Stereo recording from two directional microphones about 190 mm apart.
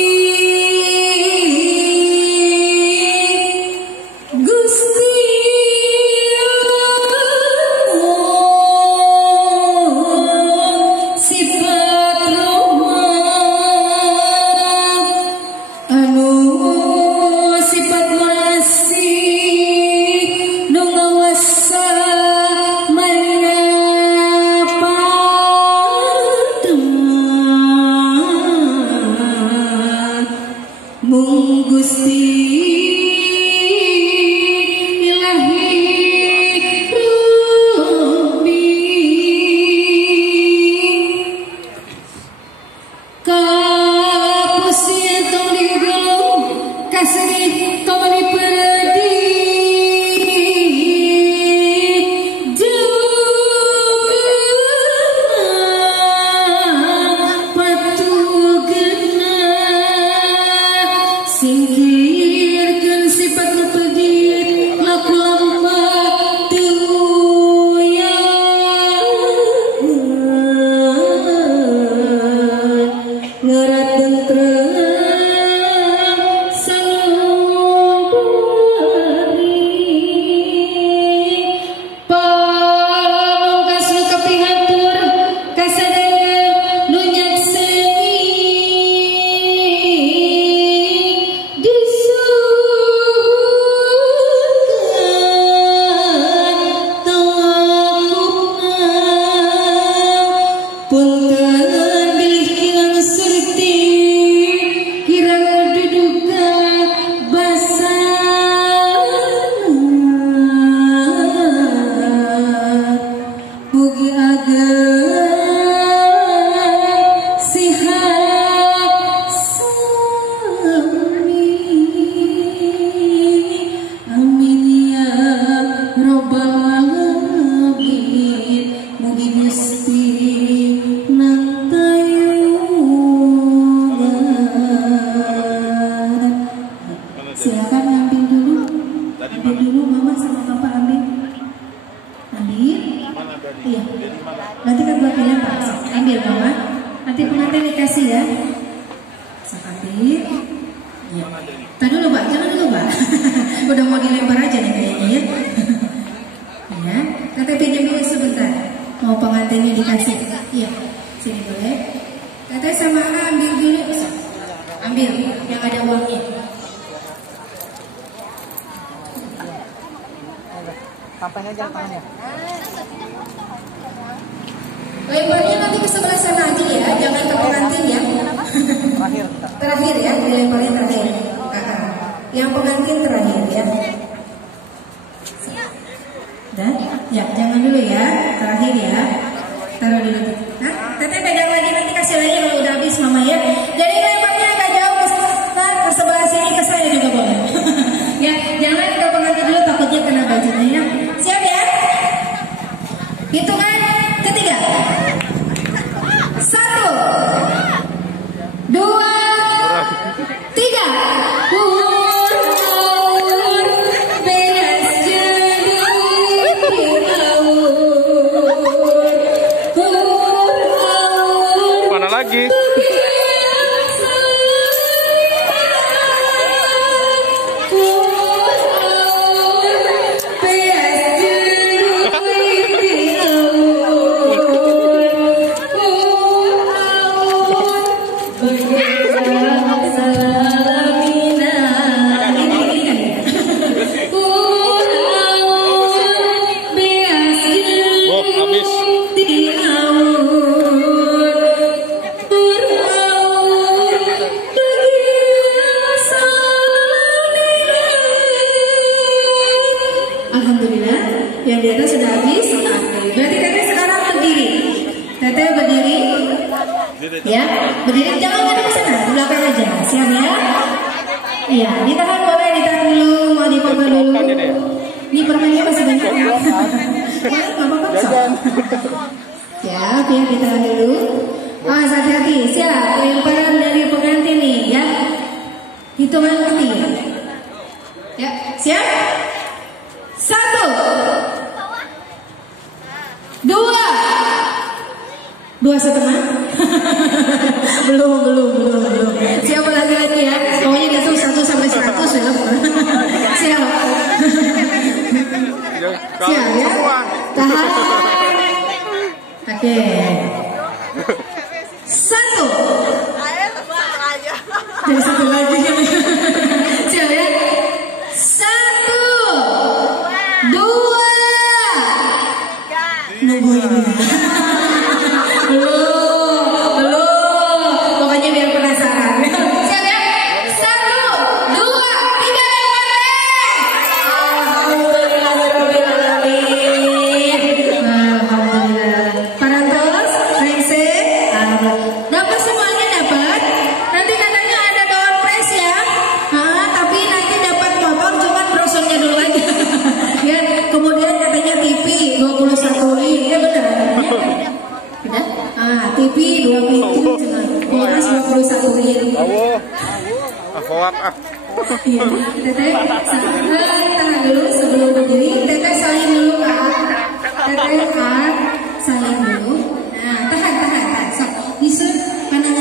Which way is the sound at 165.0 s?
45° right (ahead or behind).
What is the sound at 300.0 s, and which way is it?
Chant, 10° left (ahead or behind).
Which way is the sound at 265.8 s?
15° right (ahead or behind).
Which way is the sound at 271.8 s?
5° right (ahead or behind).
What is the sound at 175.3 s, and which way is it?
A woman's voice, 25° right (ahead or behind).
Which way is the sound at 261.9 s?
55° right (ahead or behind).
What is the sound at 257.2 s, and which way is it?
Music, 40° right (ahead or behind).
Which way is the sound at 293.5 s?
Centre (ahead or behind).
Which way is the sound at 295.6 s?
10° right (ahead or behind).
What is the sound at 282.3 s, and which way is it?
Music, 20° right (ahead or behind).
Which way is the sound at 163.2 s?
70° right (ahead or behind).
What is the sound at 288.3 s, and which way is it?
A woman's voice, centre (ahead or behind).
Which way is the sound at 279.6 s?
20° right (ahead or behind).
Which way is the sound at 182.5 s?
15° right (ahead or behind).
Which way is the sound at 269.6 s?
10° right (ahead or behind).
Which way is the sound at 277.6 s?
20° right (ahead or behind).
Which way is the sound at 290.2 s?
10° right (ahead or behind).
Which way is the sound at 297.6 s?
15° left (ahead or behind).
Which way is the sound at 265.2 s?
30° right (ahead or behind).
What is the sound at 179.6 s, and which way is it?
A woman's voice, 15° right (ahead or behind).